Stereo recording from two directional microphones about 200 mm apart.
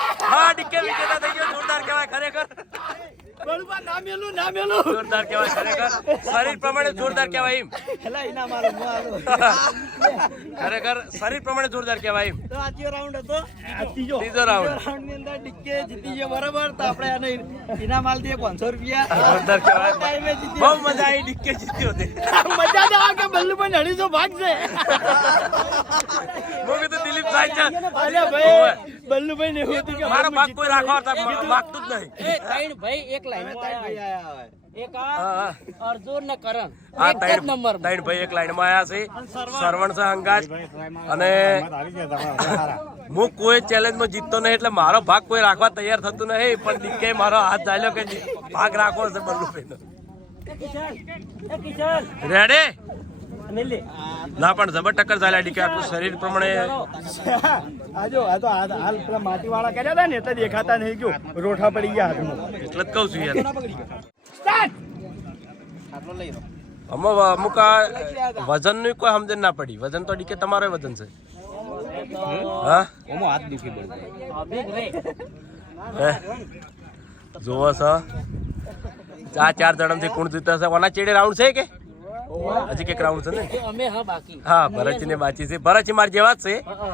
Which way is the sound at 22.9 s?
5° right (ahead or behind).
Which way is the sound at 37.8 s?
10° right (ahead or behind).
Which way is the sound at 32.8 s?
50° right (ahead or behind).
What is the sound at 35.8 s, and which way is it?
Speech, 20° right (ahead or behind).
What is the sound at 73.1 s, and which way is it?
Speech, 50° right (ahead or behind).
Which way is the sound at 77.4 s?
10° right (ahead or behind).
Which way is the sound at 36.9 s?
10° right (ahead or behind).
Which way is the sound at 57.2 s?
20° left (ahead or behind).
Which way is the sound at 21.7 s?
15° right (ahead or behind).